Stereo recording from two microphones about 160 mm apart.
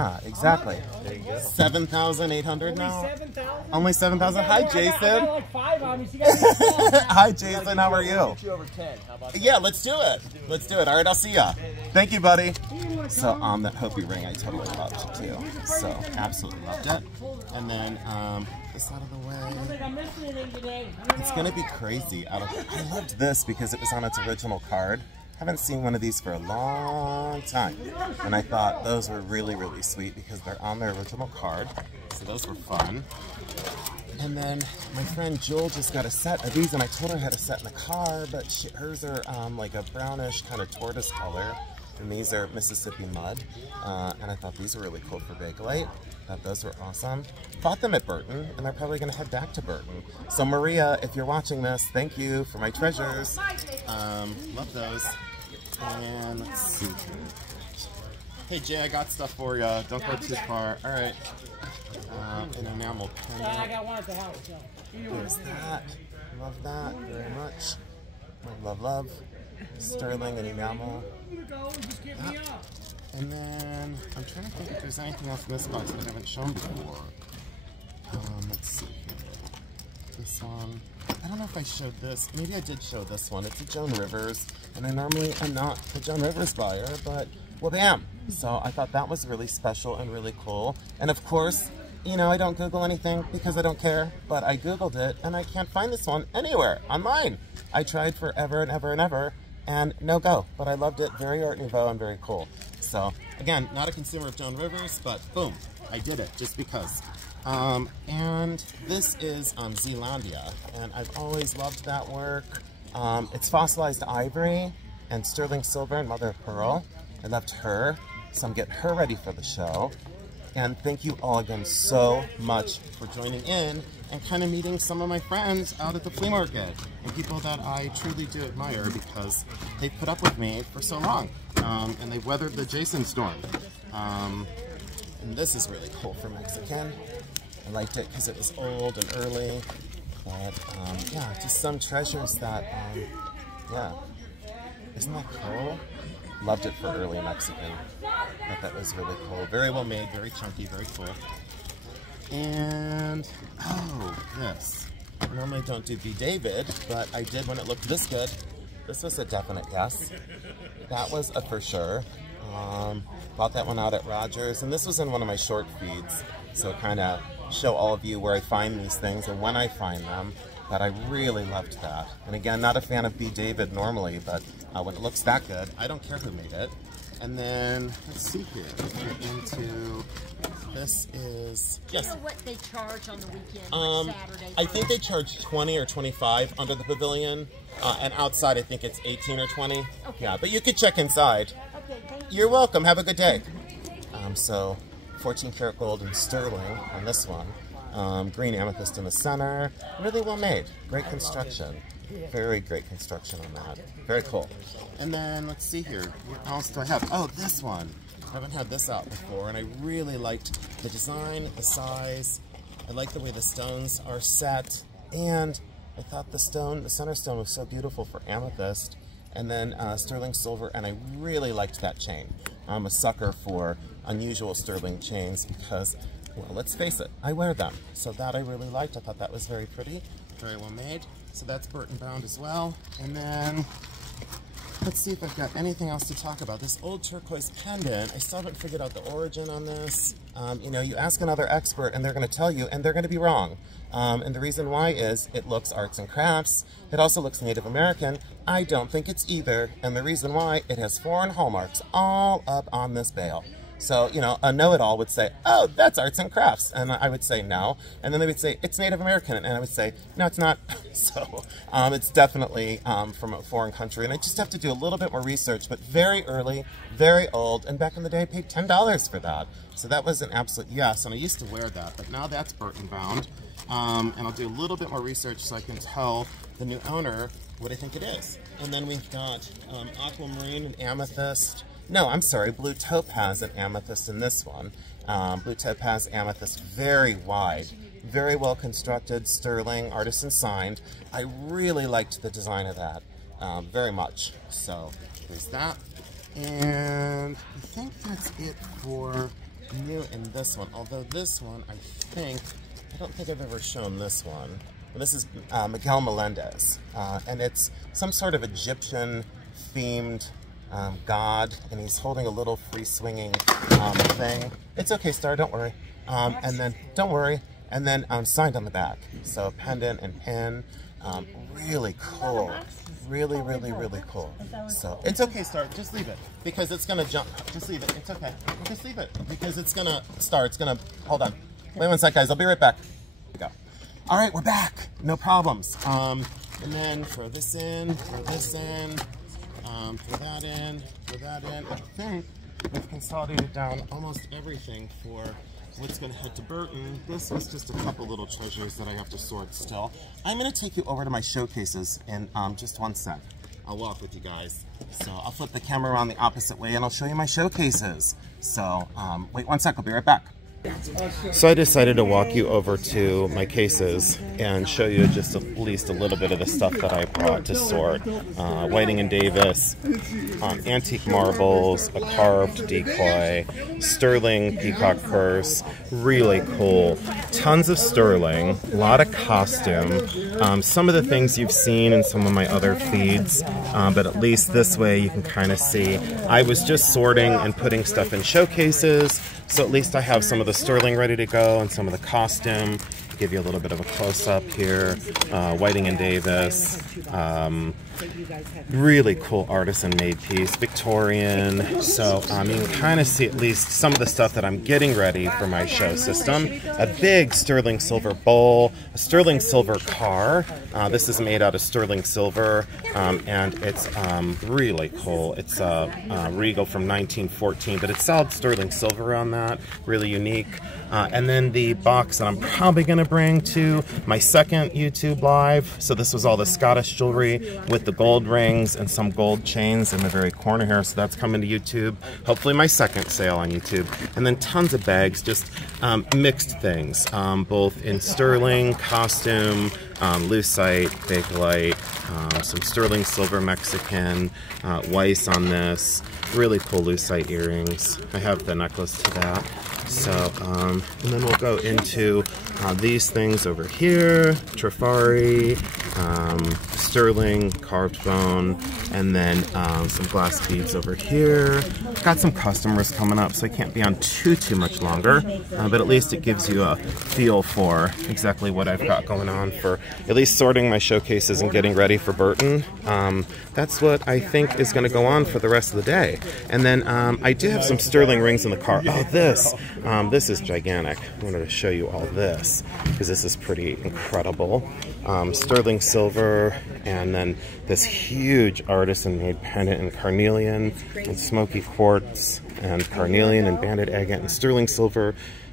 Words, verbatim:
Yeah, exactly. There you go. seven thousand eight hundred now. seven thousand? Only seven thousand. Hi, Jason. I got, I got like five on me, so you got Hi, Jason. How are you? We'll get you over ten. How about that? Yeah, let's do it. Let's do it. All right, I'll see ya. Thank you, buddy. So, um, that Hopi ring I totally loved, too. So, absolutely loved it. And then, um, this out of the way. It's going to be crazy. I, I loved this because it was on its original card. Haven't seen one of these for a long time, and I thought those were really, really sweet because they're on their original card, so those were fun. And then my friend Jewel just got a set of these, and I told her I had a set in the car, but she, hers are um, like a brownish kind of tortoise color, and these are Mississippi Mud, uh, and I thought these were really cool for Bakelite. Thought those were awesome. Bought them at Burton, and they're probably going to head back to Burton. So Maria, if you're watching this, thank you for my treasures. Um, love those. And let's see. Hey Jay, I got stuff for you. Don't go too far. All right. Uh, an enamel pen. I got one at the house. So. There's that. Love that very much. Love, love, love. Sterling and enamel. Ah. And then I'm trying to think if there's anything else in this box that I haven't shown before. Um, let's see here. This one. I don't know if I showed this. Maybe I did show this one. It's a Joan Rivers, and I normally am not a Joan Rivers buyer, but well, bam! So I thought that was really special and really cool. And of course, you know, I don't Google anything because I don't care, but I Googled it, and I can't find this one anywhere online. I tried forever and ever and ever, and no go. But I loved it. Very Art Nouveau and very cool. So again, not a consumer of Joan Rivers, but boom, I did it just because. Um, and this is um, Zealandia, and I've always loved that work. Um, it's fossilized ivory and sterling silver and mother of pearl. I loved her, so I'm getting her ready for the show. And thank you all again so much for joining in and kind of meeting some of my friends out at the flea market and people that I truly do admire because they put up with me for so long, um, and they weathered the Jason storm. Um, and this is really cool for Mexican. I liked it because it was old and early, but um, yeah, just some treasures that, um, yeah, isn't that cool? Loved it for early Mexican. Thought that was really cool. Very well made, very chunky, very cool. And, oh, this. I normally don't do B. David, but I did when it looked this good. This was a definite yes. That was a for sure. Um, bought that one out at Rogers, and this was in one of my short feeds, so kind of show all of you where I find these things and when I find them, but I really loved that. And again, not a fan of B. David normally, but uh, when it looks that good, I don't care who made it. And then, let's see here, get into, this is, yes. Do you know what they charge on the weekend, um, like Saturday? I think they charge twenty or twenty-five under the pavilion, uh, and outside I think it's eighteen or twenty. Okay. Yeah, but you could check inside. Okay, thank you. You're welcome, have a good day. Um, so, fourteen karat gold and sterling on this one. Um, green amethyst in the center. Really well made. Great construction. Very great construction on that. Very cool. And then, let's see here. What else do I have? Oh, this one. I haven't had this out before, and I really liked the design, the size. I like the way the stones are set, and I thought the stone, the center stone was so beautiful for amethyst. And then uh, sterling silver, and I really liked that chain. I'm a sucker for unusual sterling chains because, well, let's face it, I wear them. So that I really liked. I thought that was very pretty, very well made. So that's Burton bound as well. And then, let's see if I've got anything else to talk about. This old turquoise pendant, I still haven't figured out the origin on this. Um, you know, you ask another expert and they're going to tell you, and they're going to be wrong. Um, and the reason why is it looks arts and crafts. It also looks Native American. I don't think it's either. And the reason why, it has foreign hallmarks all up on this bail. So, you know, a know-it-all would say, oh, that's arts and crafts. And I would say no. And then they would say, it's Native American. And I would say, no, it's not. So um, it's definitely um, from a foreign country. And I just have to do a little bit more research, but very early, very old. And back in the day, I paid ten dollars for that. So that was an absolute yes. And I used to wear that, but now that's Burton bound. Um, and I'll do a little bit more research so I can tell the new owner what I think it is. And then we've got um, aquamarine and amethyst. No, I'm sorry, blue topaz and amethyst in this one. Um, blue topaz, amethyst, very wide, very well constructed, sterling, artisan signed. I really liked the design of that, um, very much. So there's that. And I think that's it for new in this one. Although this one, I think, I don't think I've ever shown this one. This is uh, Miguel Melendez, uh, and it's some sort of Egyptian-themed Um, God, and he's holding a little free-swinging um, thing. It's okay, Star, don't worry. Um, and then, don't worry, and then um, signed on the back. So pendant and pin, um, really cool. Really, really, really cool. So it's okay, Star, just leave it, because it's gonna jump. Just leave it, it's okay. Just leave it, because it's gonna, Star, it's gonna, hold on. Wait one sec, guys, I'll be right back. Here we go. All right, we're back, no problems. Um, and then throw this in, throw this in. Um, throw that in, throw that in. I think we've consolidated down almost everything for what's going to head to Burton. This is just a couple little treasures that I have to sort still. I'm going to take you over to my showcases in um, just one sec. I'll walk with you guys. So I'll flip the camera around the opposite way and I'll show you my showcases. So um, wait one sec, I'll be right back. So I decided to walk you over to my cases and show you just at least a little bit of the stuff that I brought to sort. Uh, Whiting and Davis, um, antique marbles, a carved decoy, sterling peacock purse, really cool. Tons of sterling, a lot of costume. Um, some of the things you've seen in some of my other feeds, um, but at least this way you can kind of see. I was just sorting and putting stuff in showcases. So at least I have some of the sterling ready to go and some of the costume. I'll give you a little bit of a close-up here. Uh, Whiting and Davis. Um, really cool artisan-made piece. Victorian. So um, you can kind of see at least some of the stuff that I'm getting ready for my show system. A big sterling silver bowl. A sterling silver car. Uh, this is made out of sterling silver. Um, and it's um, really cool. It's a uh, uh, Regal from nineteen fourteen, but it's solid sterling silver on that. Really unique. Uh, and then the box that I'm probably going to bring to my second YouTube live. So this was all the Scottish jewelry with the gold rings and some gold chains in the very corner here. So that's coming to YouTube. Hopefully my second sale on YouTube. And then tons of bags, just um, mixed things, um, both in sterling, costume, um, lucite, bakelite, um, some sterling silver Mexican, uh, Weiss on this. Really cool lucite earrings. I have the necklace to that. So, um, and then we'll go into uh, these things over here, Trifari, um, sterling, carved bone, and then um, some glass beads over here. Got some customers coming up, so I can't be on too, too much longer, uh, but at least it gives you a feel for exactly what I've got going on for at least sorting my showcases and getting ready for Burton. Um, that's what I think is going to go on for the rest of the day. And then um, I do have some sterling rings in the car. Oh, this! Um, this is gigantic. I wanted to show you all this because this is pretty incredible. Um, sterling silver, and then this huge artisan-made pendant in carnelian and smoky quartz and carnelian and banded agate and sterling silver.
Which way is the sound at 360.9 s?
5° right (ahead or behind).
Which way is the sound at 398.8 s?
5° right (ahead or behind).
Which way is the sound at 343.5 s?
30° right (ahead or behind).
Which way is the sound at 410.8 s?
5° right (ahead or behind).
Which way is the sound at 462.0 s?
10° right (ahead or behind).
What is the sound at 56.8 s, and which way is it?
Speech, 15° right (ahead or behind).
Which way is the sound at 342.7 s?
15° right (ahead or behind).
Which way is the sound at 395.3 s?
Centre (ahead or behind).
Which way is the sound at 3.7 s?
20° right (ahead or behind).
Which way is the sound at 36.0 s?
25° right (ahead or behind).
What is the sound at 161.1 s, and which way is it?
Speech, 30° right (ahead or behind).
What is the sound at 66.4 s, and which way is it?
Speech, 30° right (ahead or behind).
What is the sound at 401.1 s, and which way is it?
Speech, centre (ahead or behind).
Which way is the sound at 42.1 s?
25° right (ahead or behind).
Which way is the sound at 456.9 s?
5° right (ahead or behind).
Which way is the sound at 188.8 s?
35° right (ahead or behind).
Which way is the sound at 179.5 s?
25° right (ahead or behind).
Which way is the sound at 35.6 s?
5° right (ahead or behind).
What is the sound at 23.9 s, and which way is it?
Speech, 20° right (ahead or behind).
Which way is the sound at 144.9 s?
30° right (ahead or behind).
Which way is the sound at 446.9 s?
5° right (ahead or behind).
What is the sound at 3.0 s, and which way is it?
A woman's voice, 50° right (ahead or behind).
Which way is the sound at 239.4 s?
25° right (ahead or behind).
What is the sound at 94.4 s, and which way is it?
Speech, 30° right (ahead or behind).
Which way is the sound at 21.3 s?
30° right (ahead or behind).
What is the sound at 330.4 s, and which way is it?
Speech, 30° right (ahead or behind).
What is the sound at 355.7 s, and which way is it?
Speech, 25° right (ahead or behind).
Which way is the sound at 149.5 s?
30° right (ahead or behind).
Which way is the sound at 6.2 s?
25° right (ahead or behind).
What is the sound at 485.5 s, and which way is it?
Speech, 5° left (ahead or behind).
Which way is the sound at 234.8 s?
30° right (ahead or behind).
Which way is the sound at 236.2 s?
35° right (ahead or behind).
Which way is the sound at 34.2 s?
30° right (ahead or behind).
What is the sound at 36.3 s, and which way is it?
Speech, 15° right (ahead or behind).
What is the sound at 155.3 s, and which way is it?
Speech, 35° right (ahead or behind).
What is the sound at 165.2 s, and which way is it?
Speech, 30° right (ahead or behind).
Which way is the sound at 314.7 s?
30° right (ahead or behind).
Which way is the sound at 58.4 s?
40° right (ahead or behind).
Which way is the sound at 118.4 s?
25° right (ahead or behind).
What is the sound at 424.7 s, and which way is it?
Speech, 5° right (ahead or behind).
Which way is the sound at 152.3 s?
25° right (ahead or behind).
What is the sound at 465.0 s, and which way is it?
Speech, 10° right (ahead or behind).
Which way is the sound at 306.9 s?
30° right (ahead or behind).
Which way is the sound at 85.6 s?
30° right (ahead or behind).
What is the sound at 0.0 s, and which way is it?
Speech, 20° right (ahead or behind).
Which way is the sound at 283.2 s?
30° right (ahead or behind).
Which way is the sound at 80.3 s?
30° right (ahead or behind).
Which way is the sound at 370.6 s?
5° right (ahead or behind).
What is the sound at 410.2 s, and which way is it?
Speech, 20° right (ahead or behind).